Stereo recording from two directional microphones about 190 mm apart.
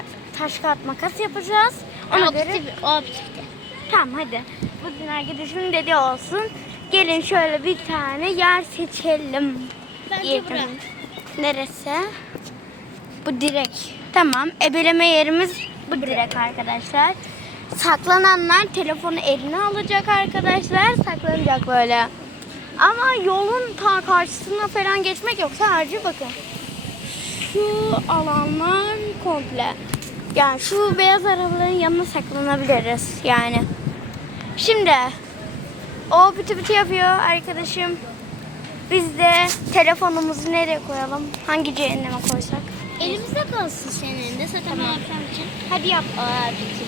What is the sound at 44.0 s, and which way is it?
Speech, 55° right (ahead or behind).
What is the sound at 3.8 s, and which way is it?
Speech, 15° left (ahead or behind).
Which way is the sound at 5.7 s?
Centre (ahead or behind).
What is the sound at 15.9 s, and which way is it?
Speech, 15° left (ahead or behind).